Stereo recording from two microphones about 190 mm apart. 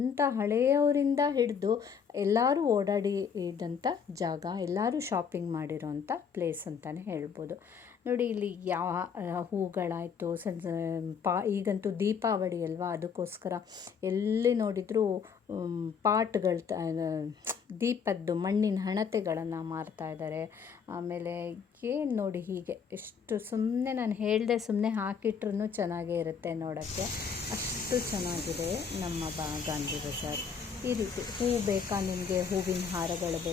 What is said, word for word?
ಅಂತ ಹಳೆಯವರಿಂದ ಹಿಡಿದು ಎಲ್ಲರೂ ಓಡಾಡಿ ಇದ್ದಂಥ ಜಾಗ, ಎಲ್ಲರೂ ಶಾಪಿಂಗ್ ಮಾಡಿರೋಂಥ ಪ್ಲೇಸ್ ಅಂತಲೇ ಹೇಳ್ಬೋದು. ನೋಡಿ ಇಲ್ಲಿ ಯಾವ ಹೂಗಳಾಯಿತು, ಸಣ್ಣ ಪಾ ಈಗಂತೂ ದೀಪಾವಳಿ ಅಲ್ವಾ, ಅದಕ್ಕೋಸ್ಕರ ಎಲ್ಲಿ ನೋಡಿದರೂ ಪಾಟ್ಗಳು ದೀಪದ್ದು ಮಣ್ಣಿನ ಹಣತೆಗಳನ್ನು ಮಾರ್ತಾ ಇದ್ದಾರೆ. ಆಮೇಲೆ ಏನು ನೋಡಿ ಹೀಗೆ ಎಷ್ಟು ಸುಮ್ಮನೆ ನಾನು ಹೇಳಿದೆ ಸುಮ್ಮನೆ ಹಾಕಿಟ್ರೂ ಚೆನ್ನಾಗೇ ಇರುತ್ತೆ ನೋಡೋಕ್ಕೆ, ಅಷ್ಟು ಚೆನ್ನಾಗಿದೆ ನಮ್ಮ ಬಾ ಗಾಂಧಿ ಬಜಾರ್. ಈ ರೀತಿ ಹೂ ಬೇಕಾ ನಿಮಗೆ, ಹೂವಿನ ಹಾರಗಳು ಬೇಕಾ,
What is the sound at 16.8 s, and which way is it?
A woman's voice, 15° right (ahead or behind).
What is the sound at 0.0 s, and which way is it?
Speech, 15° right (ahead or behind).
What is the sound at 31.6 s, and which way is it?
A woman's voice, 15° right (ahead or behind).